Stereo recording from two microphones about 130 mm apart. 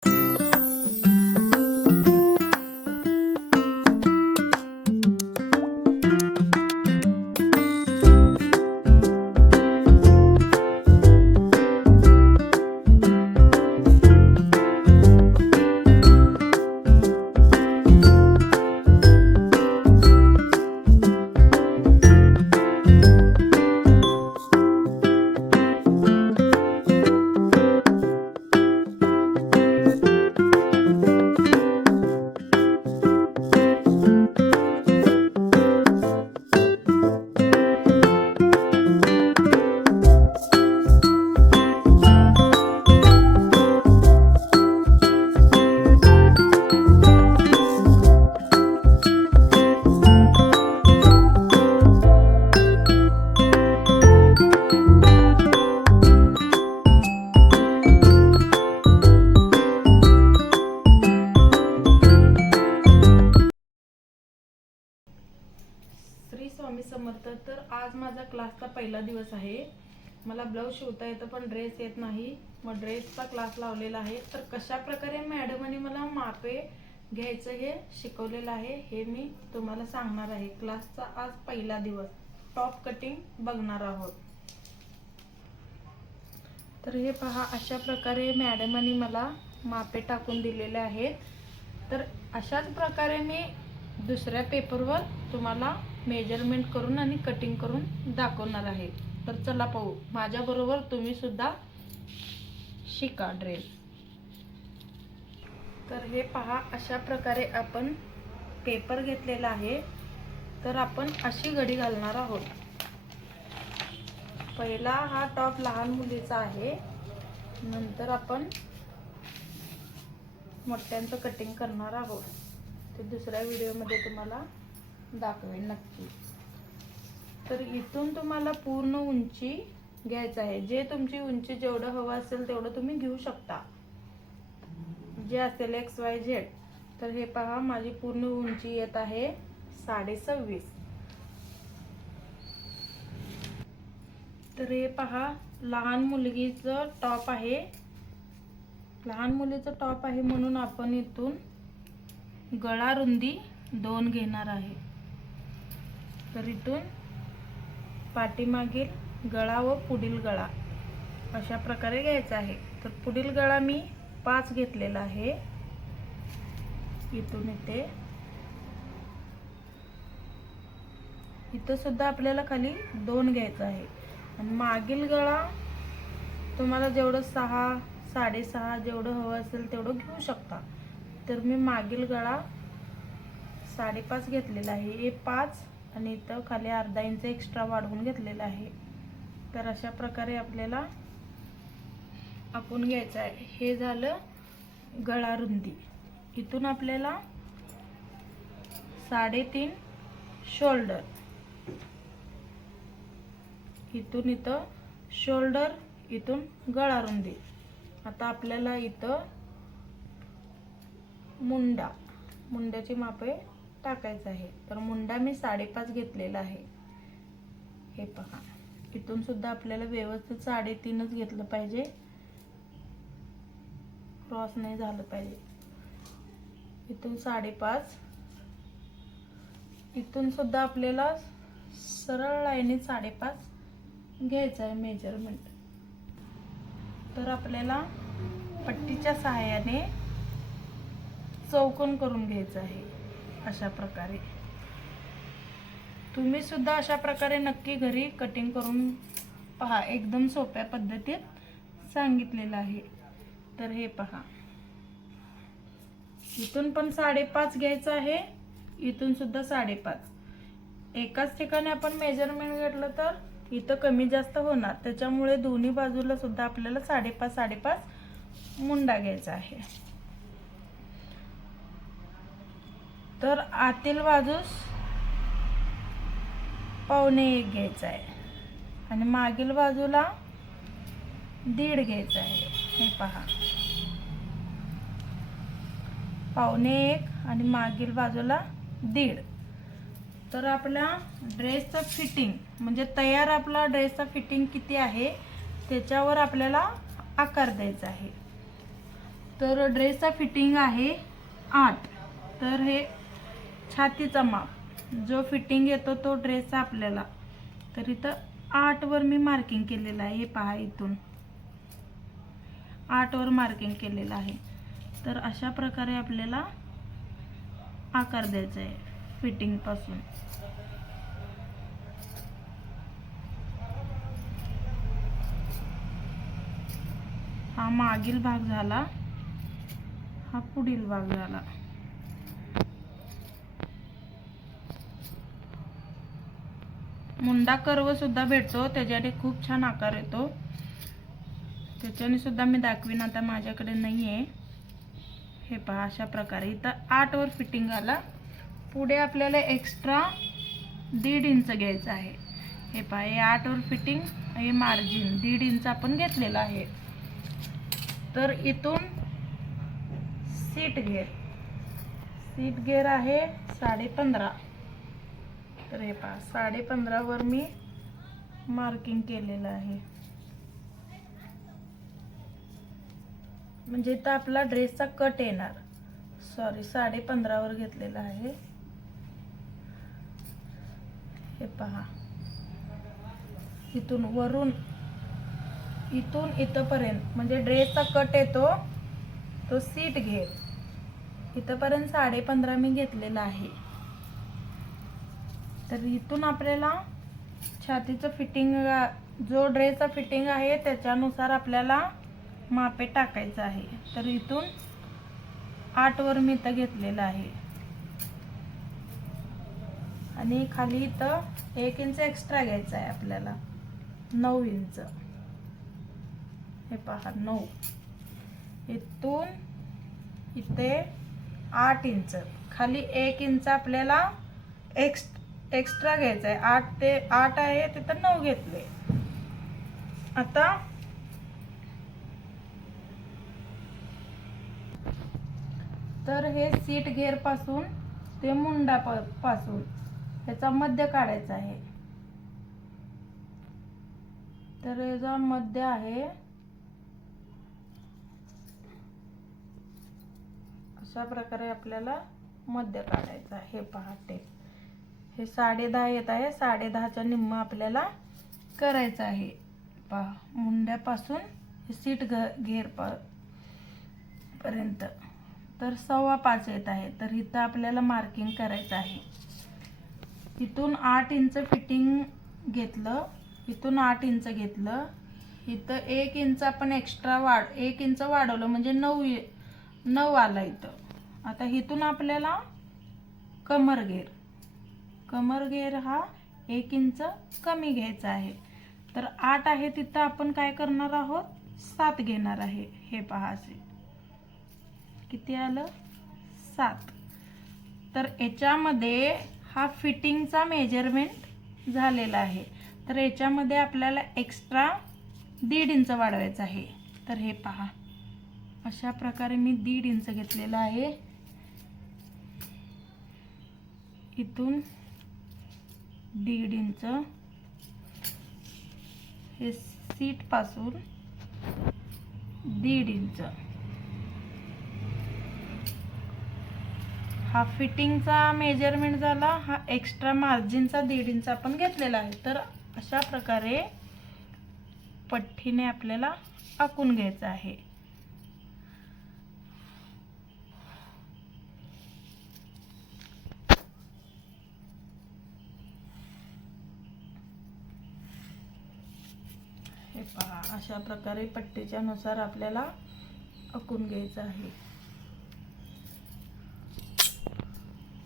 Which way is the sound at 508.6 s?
10° left (ahead or behind).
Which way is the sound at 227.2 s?
25° left (ahead or behind).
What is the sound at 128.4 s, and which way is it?
A woman's voice, 10° left (ahead or behind).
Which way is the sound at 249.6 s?
25° left (ahead or behind).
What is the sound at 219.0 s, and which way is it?
A woman's voice, 25° left (ahead or behind).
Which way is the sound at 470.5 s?
15° left (ahead or behind).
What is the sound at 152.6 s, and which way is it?
A woman's voice, 5° left (ahead or behind).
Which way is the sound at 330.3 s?
20° left (ahead or behind).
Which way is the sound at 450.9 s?
25° left (ahead or behind).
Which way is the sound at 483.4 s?
Centre (ahead or behind).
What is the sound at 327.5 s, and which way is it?
A woman's voice, 5° left (ahead or behind).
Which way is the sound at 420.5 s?
20° left (ahead or behind).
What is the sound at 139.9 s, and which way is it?
A woman's voice, 15° left (ahead or behind).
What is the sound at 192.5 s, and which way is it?
A woman's voice, 5° left (ahead or behind).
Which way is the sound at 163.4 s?
10° left (ahead or behind).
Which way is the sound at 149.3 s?
15° left (ahead or behind).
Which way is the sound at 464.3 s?
10° left (ahead or behind).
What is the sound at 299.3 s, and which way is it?
A woman's voice, 30° left (ahead or behind).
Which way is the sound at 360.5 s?
20° left (ahead or behind).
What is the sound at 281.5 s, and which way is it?
A woman's voice, 15° left (ahead or behind).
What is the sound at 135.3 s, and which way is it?
A woman's voice, 15° left (ahead or behind).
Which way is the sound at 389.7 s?
20° left (ahead or behind).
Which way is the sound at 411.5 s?
35° left (ahead or behind).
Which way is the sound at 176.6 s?
20° left (ahead or behind).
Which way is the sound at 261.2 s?
5° left (ahead or behind).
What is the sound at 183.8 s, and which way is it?
A woman's voice, 15° left (ahead or behind).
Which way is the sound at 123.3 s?
25° left (ahead or behind).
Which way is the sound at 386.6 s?
35° left (ahead or behind).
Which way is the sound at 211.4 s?
25° left (ahead or behind).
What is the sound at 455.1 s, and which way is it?
A woman's voice, 20° left (ahead or behind).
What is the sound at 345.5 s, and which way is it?
A woman's voice, 10° left (ahead or behind).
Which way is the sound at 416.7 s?
25° left (ahead or behind).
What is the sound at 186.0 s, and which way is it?
A woman's voice, 15° left (ahead or behind).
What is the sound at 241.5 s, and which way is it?
A woman's voice, 15° left (ahead or behind).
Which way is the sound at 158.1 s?
15° left (ahead or behind).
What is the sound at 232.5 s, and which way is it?
A woman's voice, 30° left (ahead or behind).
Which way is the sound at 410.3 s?
15° left (ahead or behind).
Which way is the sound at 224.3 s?
20° left (ahead or behind).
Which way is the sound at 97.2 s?
5° left (ahead or behind).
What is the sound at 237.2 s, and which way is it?
A woman's voice, 20° left (ahead or behind).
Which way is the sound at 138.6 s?
25° left (ahead or behind).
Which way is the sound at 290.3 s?
20° left (ahead or behind).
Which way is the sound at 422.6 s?
Centre (ahead or behind).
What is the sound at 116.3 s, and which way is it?
A woman's voice, 30° left (ahead or behind).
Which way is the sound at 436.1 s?
20° left (ahead or behind).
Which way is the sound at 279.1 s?
20° left (ahead or behind).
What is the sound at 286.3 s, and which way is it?
A woman's voice, 10° left (ahead or behind).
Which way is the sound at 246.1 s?
20° left (ahead or behind).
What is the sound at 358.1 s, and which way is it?
A woman's voice, 30° left (ahead or behind).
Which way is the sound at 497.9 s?
Centre (ahead or behind).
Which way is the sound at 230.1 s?
20° left (ahead or behind).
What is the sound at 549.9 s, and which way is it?
Speech, 30° left (ahead or behind).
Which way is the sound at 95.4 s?
15° left (ahead or behind).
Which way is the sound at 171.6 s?
20° left (ahead or behind).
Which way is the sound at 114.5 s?
15° left (ahead or behind).